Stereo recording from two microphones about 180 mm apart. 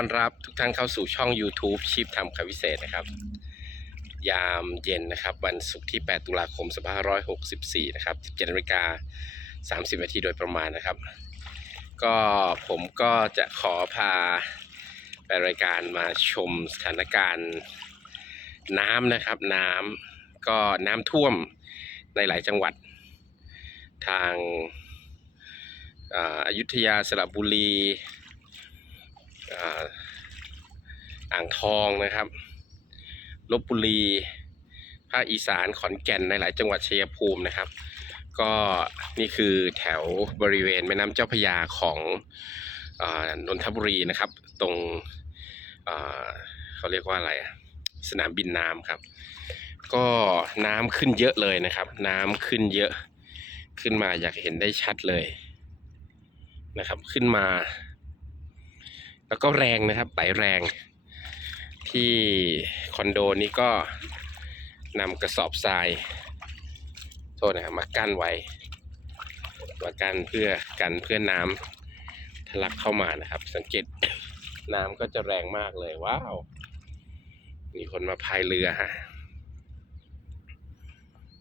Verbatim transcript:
ต้อนรับทุกท่านเข้าสู่ช่อง YouTube ชีพทำคำวิเศษนะครับยามเย็นนะครับวันศุกร์ที่แปดตุลาคมสองพันห้าร้อยหกสิบสี่นะครับ สิบเจ็ดนาฬิกาสามสิบนาทีโดยประมาณนะครับก็ผมก็จะขอพาไปรายการมาชมสถานการณ์น้ำนะครับน้ำก็น้ำท่วมในหลายจังหวัดทางอยุธยาสระบุรีอ่างทองนะครับลพบุรีภาคอีสานขอนแก่นในหลายจังหวัดชัยภูมินะครับก็นี่คือแถวบริเวณแม่น้ำเจ้าพระยาของนนทบุรีนะครับตรงเขาเรียกว่าอะไรสนามบินน้ำครับก็น้ำขึ้นเยอะเลยนะครับน้ำขึ้นเยอะขึ้นมาอยากเห็นได้ชัดเลยนะครับขึ้นมาแล้วก็แรงนะครับไหลแรงที่คอนโดนี้ก็นำกระสอบทรายโทษนะครับมากั้นไว้มากั้นเพื่อกันเพื่อน้ำทะลักเข้ามานะครับสังเกตน้ำก็จะแรงมากเลยว้าวมีคนมาพายเรือฮะ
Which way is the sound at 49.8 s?
20° right (ahead or behind).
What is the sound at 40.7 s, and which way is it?
Speech, 20° right (ahead or behind).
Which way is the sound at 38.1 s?
10° right (ahead or behind).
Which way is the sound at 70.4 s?
15° right (ahead or behind).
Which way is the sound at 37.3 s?
5° right (ahead or behind).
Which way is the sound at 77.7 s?
30° right (ahead or behind).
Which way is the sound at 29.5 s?
Centre (ahead or behind).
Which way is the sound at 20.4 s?
15° right (ahead or behind).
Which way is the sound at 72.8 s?
30° right (ahead or behind).